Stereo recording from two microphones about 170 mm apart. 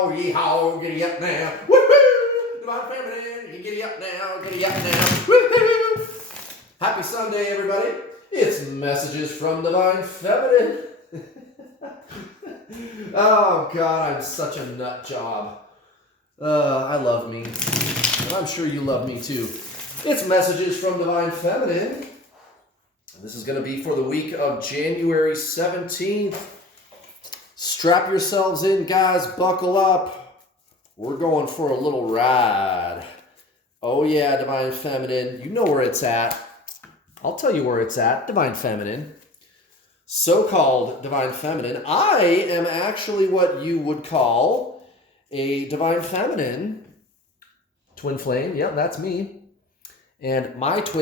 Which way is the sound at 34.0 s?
35° left (ahead or behind).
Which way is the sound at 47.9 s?
60° left (ahead or behind).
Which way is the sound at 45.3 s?
35° left (ahead or behind).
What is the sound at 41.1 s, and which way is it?
Speech, 40° left (ahead or behind).